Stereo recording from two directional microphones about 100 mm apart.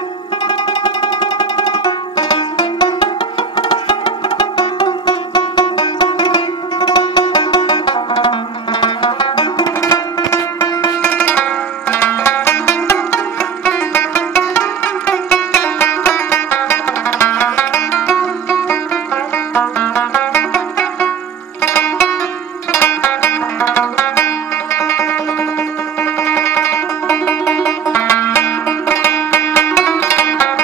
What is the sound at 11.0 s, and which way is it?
Music, 20° left (ahead or behind).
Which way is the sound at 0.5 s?
55° left (ahead or behind).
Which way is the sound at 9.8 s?
35° left (ahead or behind).